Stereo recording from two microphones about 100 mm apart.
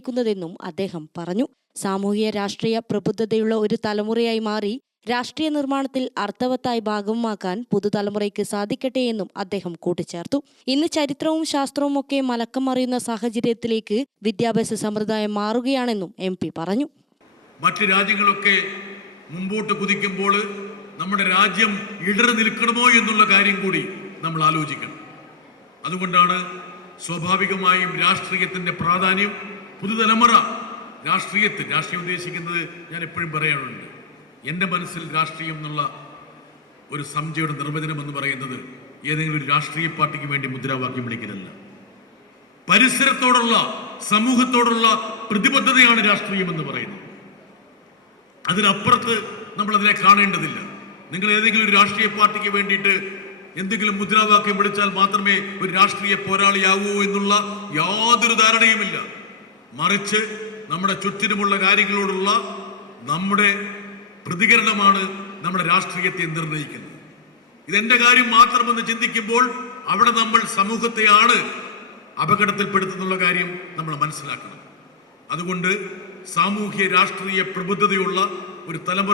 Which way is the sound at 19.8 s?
40° left (ahead or behind).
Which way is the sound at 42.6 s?
40° left (ahead or behind).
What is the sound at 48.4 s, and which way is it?
A man's voice, 40° left (ahead or behind).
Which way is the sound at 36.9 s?
40° left (ahead or behind).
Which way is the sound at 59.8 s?
40° left (ahead or behind).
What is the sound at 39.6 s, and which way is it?
A man's voice, 40° left (ahead or behind).